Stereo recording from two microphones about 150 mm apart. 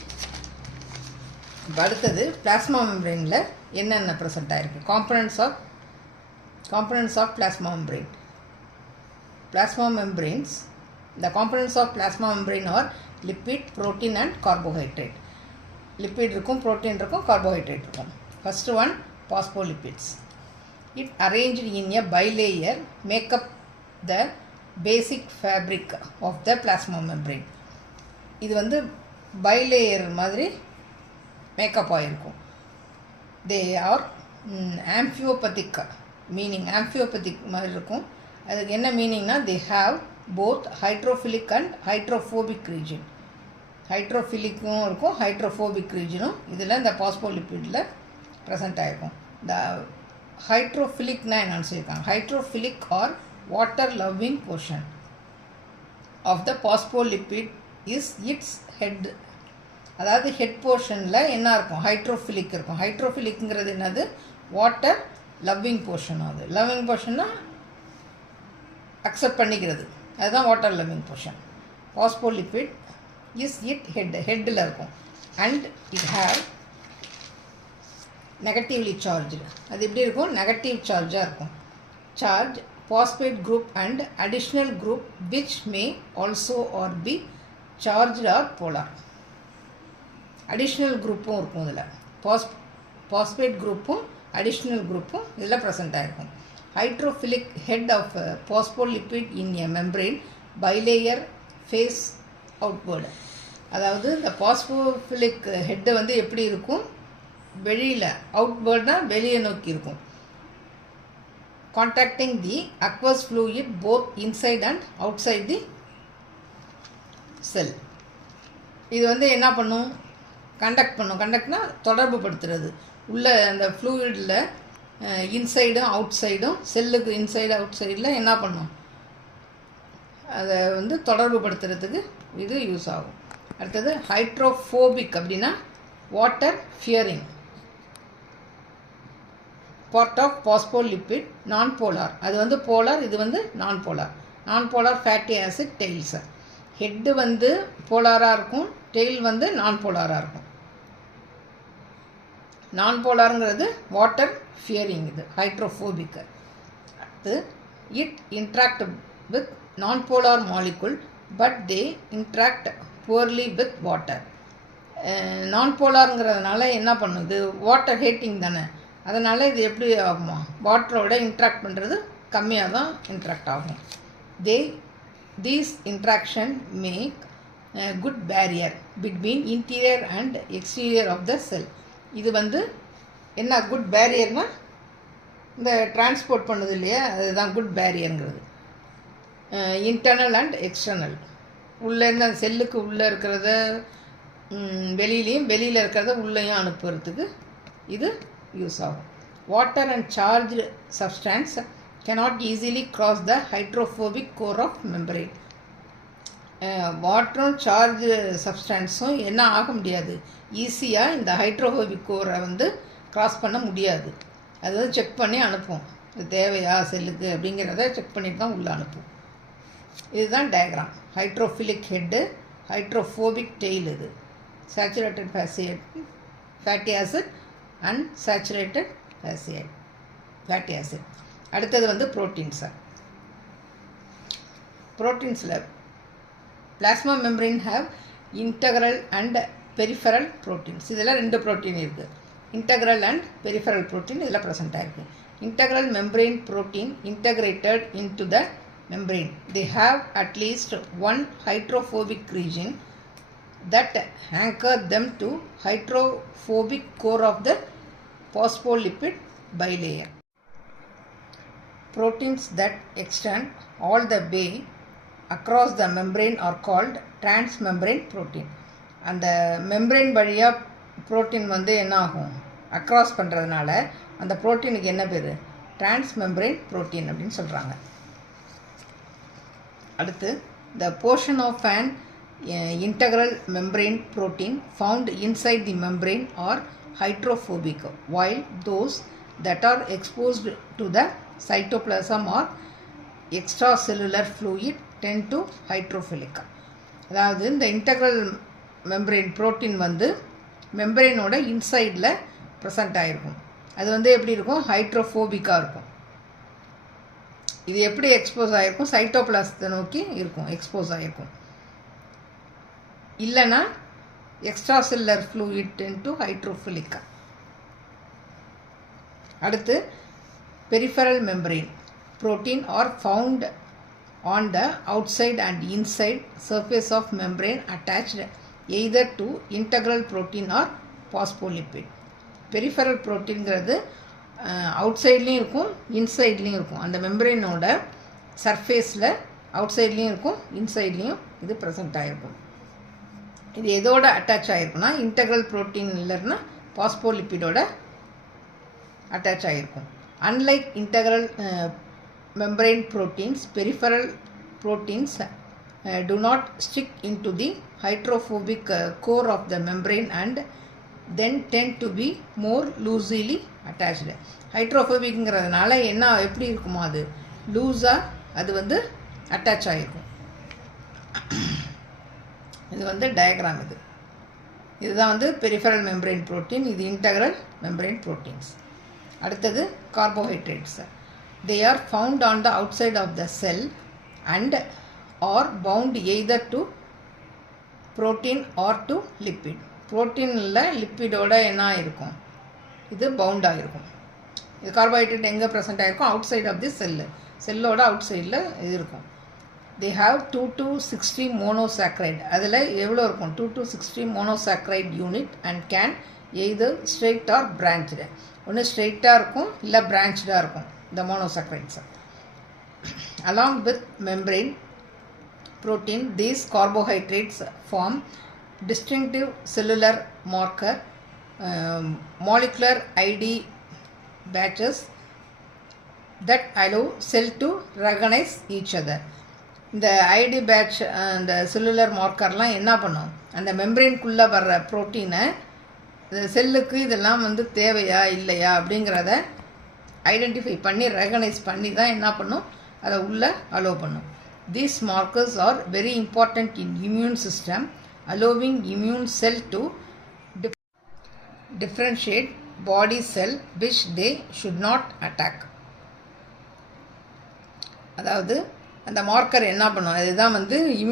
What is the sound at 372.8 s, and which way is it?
Speech, 35° right (ahead or behind).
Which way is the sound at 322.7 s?
35° right (ahead or behind).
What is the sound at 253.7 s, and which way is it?
Speech, 35° right (ahead or behind).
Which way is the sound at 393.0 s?
40° right (ahead or behind).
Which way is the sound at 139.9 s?
40° right (ahead or behind).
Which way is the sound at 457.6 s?
30° right (ahead or behind).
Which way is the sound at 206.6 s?
40° right (ahead or behind).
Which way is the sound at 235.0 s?
35° right (ahead or behind).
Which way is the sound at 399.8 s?
35° right (ahead or behind).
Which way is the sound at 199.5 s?
40° right (ahead or behind).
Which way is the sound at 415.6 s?
35° right (ahead or behind).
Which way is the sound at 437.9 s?
30° right (ahead or behind).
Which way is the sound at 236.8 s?
35° right (ahead or behind).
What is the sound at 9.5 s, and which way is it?
A woman's voice, 30° right (ahead or behind).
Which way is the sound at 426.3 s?
35° right (ahead or behind).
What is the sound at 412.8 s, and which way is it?
Speech, 35° right (ahead or behind).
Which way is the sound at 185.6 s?
30° right (ahead or behind).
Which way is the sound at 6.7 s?
30° right (ahead or behind).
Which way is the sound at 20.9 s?
35° right (ahead or behind).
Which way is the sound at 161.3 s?
35° right (ahead or behind).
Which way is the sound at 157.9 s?
35° right (ahead or behind).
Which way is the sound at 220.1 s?
40° right (ahead or behind).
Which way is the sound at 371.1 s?
35° right (ahead or behind).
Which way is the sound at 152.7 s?
35° right (ahead or behind).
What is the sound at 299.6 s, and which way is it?
Speech, 35° right (ahead or behind).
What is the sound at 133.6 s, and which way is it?
A woman's voice, 35° right (ahead or behind).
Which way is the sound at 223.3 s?
40° right (ahead or behind).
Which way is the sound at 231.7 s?
40° right (ahead or behind).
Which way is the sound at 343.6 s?
35° right (ahead or behind).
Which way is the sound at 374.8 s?
35° right (ahead or behind).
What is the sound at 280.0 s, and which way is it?
A woman's voice, 35° right (ahead or behind).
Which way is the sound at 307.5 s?
35° right (ahead or behind).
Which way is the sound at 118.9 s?
35° right (ahead or behind).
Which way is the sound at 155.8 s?
35° right (ahead or behind).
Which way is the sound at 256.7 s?
40° right (ahead or behind).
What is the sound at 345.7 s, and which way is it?
A woman's voice, 35° right (ahead or behind).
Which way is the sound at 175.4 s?
35° right (ahead or behind).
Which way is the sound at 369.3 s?
30° right (ahead or behind).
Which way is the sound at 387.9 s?
35° right (ahead or behind).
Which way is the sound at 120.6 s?
40° right (ahead or behind).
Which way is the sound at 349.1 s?
30° right (ahead or behind).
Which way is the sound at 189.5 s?
40° right (ahead or behind).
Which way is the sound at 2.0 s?
30° right (ahead or behind).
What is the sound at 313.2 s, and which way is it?
Speech, 30° right (ahead or behind).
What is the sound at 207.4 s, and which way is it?
A woman's voice, 35° right (ahead or behind).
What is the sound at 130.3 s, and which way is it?
A woman's voice, 35° right (ahead or behind).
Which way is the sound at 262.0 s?
35° right (ahead or behind).